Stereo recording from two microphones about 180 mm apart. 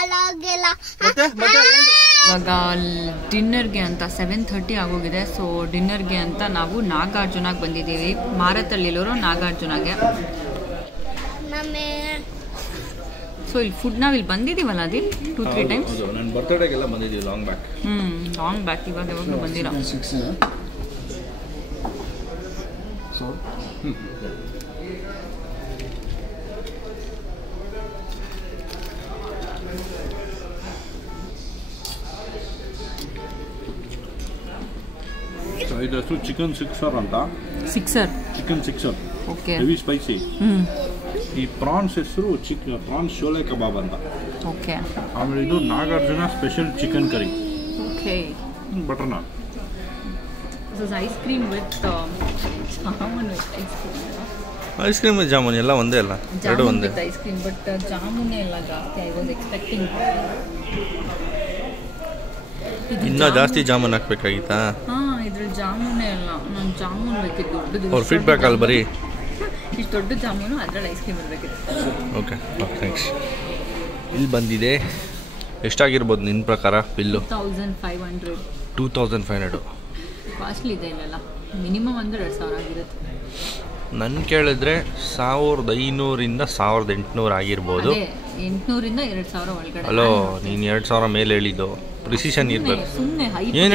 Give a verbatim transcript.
ಇವಾಗ ಡಿನ್ನರ್ಗೆ ಅಂತ seven thirty ಆಗೋಗಿದೆ. ಸೊ ಡಿನ್ನರ್ಗೆ ಅಂತ ನಾವು ನಾಗಾರ್ಜುನಾಗೆ ಬಂದಿದ್ದೀವಿ. ಮಾರತಳ್ಳಿಲೂರು ನಾಗಾರ್ಜುನಾಗೆ. ಸೊ ಇಲ್ಲಿ ಫುಡ್ ನಾವು ಇಲ್ಲಿ ಬಂದಿದ್ದೀವಲ್ಲ ಅದಿ ಟೂ ತ್ರೀ ಟೈಮ್ಸ್. ನನ್ನ ಬರ್ತ್ಡೇಗೆಲ್ಲ ಬಂದಿದ್ದೀವಿ ಲಾಂಗ್ ಬ್ಯಾಕ್. ಹ್ಞೂ ಲಾಂಗ್ ಬ್ಯಾಕ್. ಇವಾಗ ಯಾವಾಗಲೂ ಬಂದಿರೋ. ಸೊ ಇದರ ಹೆಸರು ಚಿಕನ್ ಸಿಕ್ಸರ್ ಅಂತ. Sixer chicken sixer. Okay. Heavy spicy. ಹ್ಮ್. ಈ ಪ್ರಾನ್ಸ್ ಹೆಸರು ಚಿಕನ್ ಪ್ರಾನ್ಸ್ ಶೋಲೆ ಕಬಾಬ್ ಅಂತ. ಓಕೆ. ಆಮೇಲೆ ಇದು Nagarjuna special chicken curry. Okay. Butter non. This is ice cream with jamun with ice cream. Ice cream with jamun ಎಲ್ಲ ಒಂದೇ ಅಲ್ಲ? ಎರಡು ಒಂದೇ. ಐಸ್ ಕ್ರೀಮ್ ಬಟ್ ಜಾಮೂನ್ ಎಲ್ಲ ಜಾಸ್ತಿ. ಐ ವಾಸ್ ಎಕ್ಸ್ಪೆಕ್ಟಿಂಗ್ ಇನ್ನೂ ಜಾಸ್ತಿ ಜಾಮೂನ್ ಹಾಕ್ಬೇಕಾಗಿತ್ತಾ? ಇದ್ರ ಜಾಮೂನೇ ಅಲ್ಲ. ನಾನು ಜಾಮೂನ್ ಬೇಕಿತ್ತು ದೊಡ್ಡದು. ಅವ್ರ ಫೀಡ್ಬ್ಯಾಕ್ ಅಲ್ಲಿ ಬರೀ ಇಷ್ಟು ದೊಡ್ಡ ಜಾಮೂನು ಅದರಲ್ಲಿ ಐಸ್ ಕ್ರೀಮ್ ಇರಬೇಕಿತ್ತು. Okay thanks. ಇಲ್ಲಿ ಬಂದಿದೆ. ಎಷ್ಟಾಗಿರ್ಬೋದು ನಿನ್ನ ಪ್ರಕಾರ bill? Thousand five hundred two thousand five hundred costly ಇದೆ ಇಲ್ಲೆಲ್ಲ. ಮಿನಿಮಮ್ ಅಂದರೆ ಎರಡು ಸಾವಿರ ಆಗಿರುತ್ತೆ. ನನ್ನ ಕೇಳಿದ್ರೆ ಸಾವಿರದ ಐನೂರಿಂದ ಸಾವಿರದ ಎಂಟುನೂರು ಆಗಿರ್ಬೋದು. ಎಂಟುನೂರಿಂದ ಎರಡು ಸಾವಿರ ಒಳಗಡೆ. ಹಲೋ, ನೀನು ಎರಡು ಸಾವಿರ ಮೇಲೆ ಹೇಳಿದ್ದು. ಪ್ರಿಸಿಷನ್ ಇರಬೇಕು. ಸುಮ್ಮನೆ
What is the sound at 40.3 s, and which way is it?
Speech, 15° right (ahead or behind).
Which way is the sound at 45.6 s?
5° right (ahead or behind).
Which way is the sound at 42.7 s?
30° left (ahead or behind).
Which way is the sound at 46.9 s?
5° right (ahead or behind).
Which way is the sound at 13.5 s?
10° left (ahead or behind).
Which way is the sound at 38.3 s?
15° left (ahead or behind).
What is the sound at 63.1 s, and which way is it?
A man's voice, 5° right (ahead or behind).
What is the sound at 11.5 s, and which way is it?
A woman's voice, centre (ahead or behind).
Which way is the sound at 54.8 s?
10° right (ahead or behind).